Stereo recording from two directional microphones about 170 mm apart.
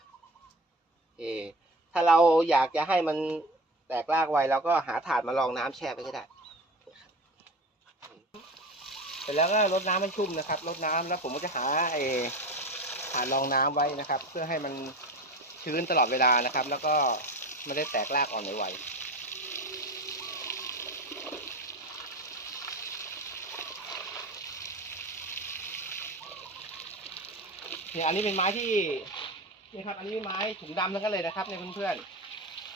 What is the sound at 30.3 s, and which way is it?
Speech, 25° left (ahead or behind).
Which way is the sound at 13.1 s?
45° left (ahead or behind).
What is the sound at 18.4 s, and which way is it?
Speech, 45° left (ahead or behind).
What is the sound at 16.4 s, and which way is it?
Speech, 65° left (ahead or behind).